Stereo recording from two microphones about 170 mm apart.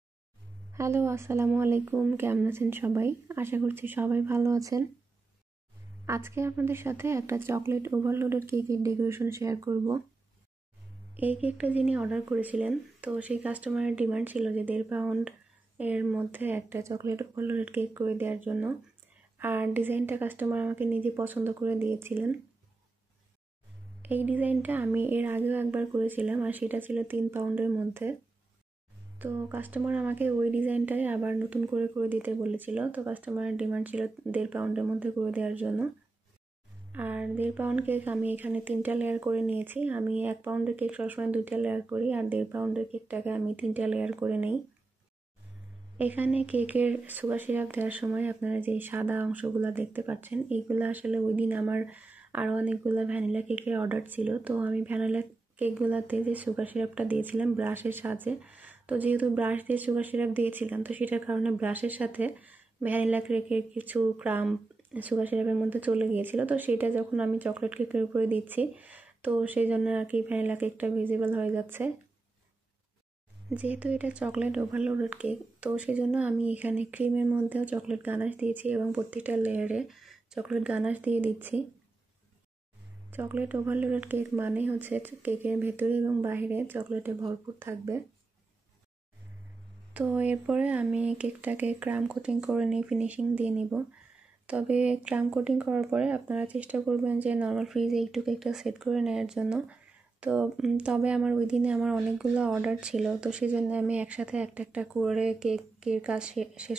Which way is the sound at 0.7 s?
15° right (ahead or behind).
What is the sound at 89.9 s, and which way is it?
Speech, 10° right (ahead or behind).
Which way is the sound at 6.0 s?
15° right (ahead or behind).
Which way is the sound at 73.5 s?
10° right (ahead or behind).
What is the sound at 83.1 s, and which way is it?
Speech, 10° right (ahead or behind).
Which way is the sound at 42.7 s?
10° right (ahead or behind).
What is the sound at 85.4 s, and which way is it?
Speech, 10° right (ahead or behind).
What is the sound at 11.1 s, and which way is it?
Speech, 10° right (ahead or behind).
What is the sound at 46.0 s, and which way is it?
Speech, 10° right (ahead or behind).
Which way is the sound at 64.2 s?
10° right (ahead or behind).